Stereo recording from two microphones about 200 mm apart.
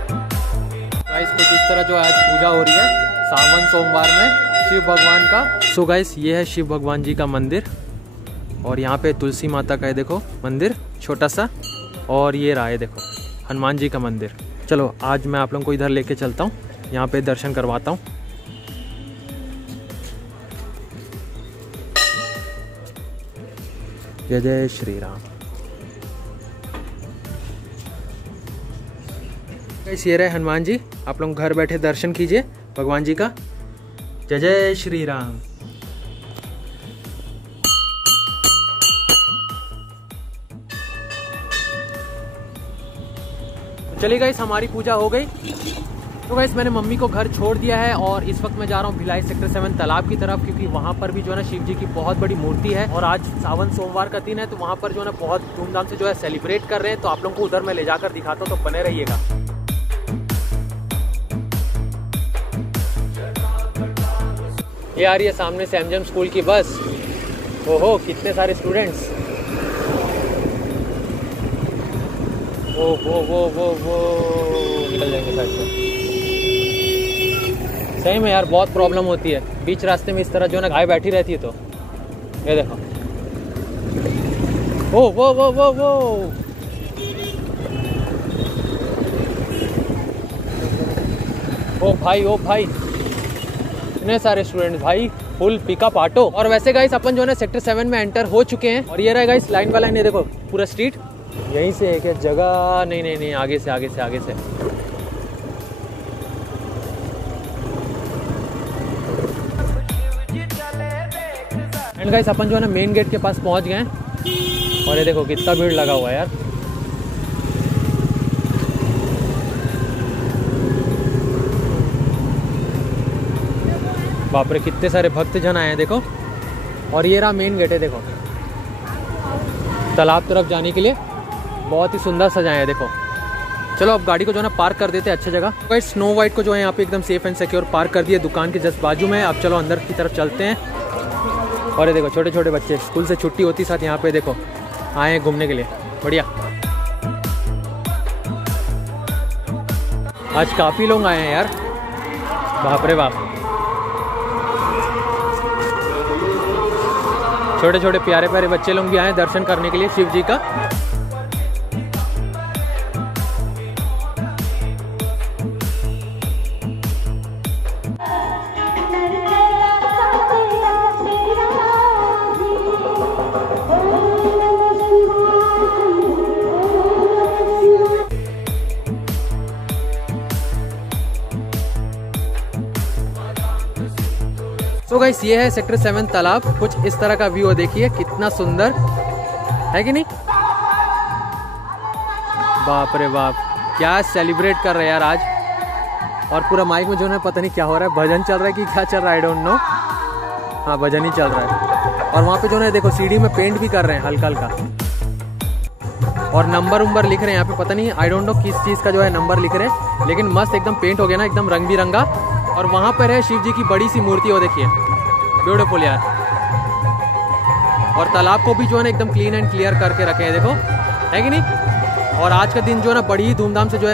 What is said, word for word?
Guys कुछ इस तरह जो आज पूजा हो रही है सावन सोमवार में शिव भगवान का। सो गाइस ये है शिव भगवान जी का मंदिर और यहाँ पे तुलसी माता का है देखो मंदिर छोटा सा, और ये रहा है देखो हनुमान जी का मंदिर। चलो आज मैं आप लोगों को इधर लेके चलता हूँ, यहाँ पे दर्शन करवाता हूँ। जय जय श्री राम। गाइस ये रहे हनुमान जी, आप लोग घर बैठे दर्शन कीजिए भगवान जी का। जय जय श्री राम। चलिए गाइस हमारी पूजा हो गई। तो गाइस मैंने मम्मी को घर छोड़ दिया है और इस वक्त मैं जा रहा हूँ भिलाई सेक्टर सेवन तालाब की तरफ, क्योंकि वहाँ पर भी जो है ना शिव जी की बहुत बड़ी मूर्ति है और आज सावन सोमवार का दिन है, तो वहाँ पर जो है ना बहुत धूमधाम से जो है सेलिब्रेट कर रहे हैं। तो आप लोगों को उधर मैं ले जाकर दिखाता हूँ, तो बने रहिएगा। ये आ रही है सामने से एमजेम स्कूल की बस। ओहो कितने सारे स्टूडेंट्स। वो वो वो वो वो निकल जाएंगे साइड से। सही में यार बहुत प्रॉब्लम होती है बीच रास्ते में इस तरह जो है ना गाय बैठी रहती है। तो ये देखो ओ वो वो वो वो ओ भाई ओ भाई इतने सारे स्टूडेंट्स भाई, फुल पिकअप ऑटो। और वैसे गाइस अपन जो है ना सेक्टर सेवन में एंटर हो चुके हैं और ये रहा गाइस लाइन वाला नहीं देखो पूरा स्ट्रीट यहीं से है क्या जगह? नहीं नहीं नहीं आगे से आगे से आगे से। एंड गाइस अपन जो है ना मेन गेट के पास पहुंच गए हैं और ये देखो कितना भीड़ लगा हुआ है यार। बाप रे कितने सारे भक्त जन आए हैं देखो। और ये रहा मेन गेट है देखो तालाब तरफ जाने के लिए, बहुत ही सुंदर सजाए हैं देखो। चलो अब गाड़ी को जो है ना पार्क कर देते हैं अच्छी जगह। तो गाइस स्नो वाइट को जो है यहाँ पे एकदम सेफ एंड सिक्योर पार्क कर दिया दुकान के जस्ट बाजू में। अब चलो अंदर की तरफ चलते हैं। और ये देखो छोटे छोटे बच्चे स्कूल से छुट्टी होती साथ यहाँ पे देखो आए हैं घूमने के लिए, बढ़िया। आज काफी लोग आए हैं यार, बाप रे बाप। छोटे छोटे प्यारे प्यारे बच्चे लोग भी आए दर्शन करने के लिए शिव जी का। तो गाइस ये है सेक्टर सेवन तालाब, कुछ इस तरह का व्यू देखिए कितना सुंदर है कि नहीं। बाप रे बाप क्या सेलिब्रेट कर रहे हैं यार आज। और पूरा माइक में जो है पता नहीं क्या हो रहा है, भजन चल रहा है कि क्या चल रहा है आई डोंट नो। हाँ भजन ही चल रहा है। और वहाँ पे जो है देखो सीढ़ी में पेंट भी कर रहे हैं हल्का हल्का और नंबर उम्बर लिख रहे हैं यहाँ पे, पता नहीं आई डोंट नो किस चीज़ का जो है नंबर लिख रहे हैं, लेकिन मस्त एकदम पेंट हो गया ना एकदम रंग बिरंगा। और वहाँ पर है शिव जी की बड़ी सी मूर्ति हो देखिए, ब्यूटीफुल यार। और तालाब को भी जो है ना एकदम क्लीन एंड क्लियर करके रखे हैं देखो, है कि नहीं। और आज का दिन जो है ना बड़ी ही धूमधाम से जो है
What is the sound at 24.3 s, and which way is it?
Speech, 15° right (ahead or behind).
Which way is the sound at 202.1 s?
15° right (ahead or behind).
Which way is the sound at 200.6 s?
15° right (ahead or behind).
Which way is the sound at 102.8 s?
5° right (ahead or behind).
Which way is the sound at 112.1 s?
10° right (ahead or behind).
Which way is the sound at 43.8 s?
10° left (ahead or behind).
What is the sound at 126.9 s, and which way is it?
Speech, 15° right (ahead or behind).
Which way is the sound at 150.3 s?
5° right (ahead or behind).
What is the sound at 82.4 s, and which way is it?
Speech, 5° left (ahead or behind).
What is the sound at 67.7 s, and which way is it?
Speech, 5° right (ahead or behind).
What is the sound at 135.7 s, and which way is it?
Speech, centre (ahead or behind).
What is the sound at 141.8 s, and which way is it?
Speech, 5° right (ahead or behind).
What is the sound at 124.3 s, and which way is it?
Speech, centre (ahead or behind).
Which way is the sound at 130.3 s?
25° right (ahead or behind).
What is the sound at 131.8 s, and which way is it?
Speech, 10° right (ahead or behind).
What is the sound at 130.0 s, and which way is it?
Speech, 10° right (ahead or behind).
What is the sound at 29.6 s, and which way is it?
Speech, centre (ahead or behind).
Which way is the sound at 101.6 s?
15° left (ahead or behind).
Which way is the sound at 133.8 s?
5° left (ahead or behind).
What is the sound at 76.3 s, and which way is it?
Vehicle, 40° right (ahead or behind).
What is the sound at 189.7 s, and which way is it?
Speech, 5° right (ahead or behind).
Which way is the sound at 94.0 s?
5° left (ahead or behind).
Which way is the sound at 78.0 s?
10° left (ahead or behind).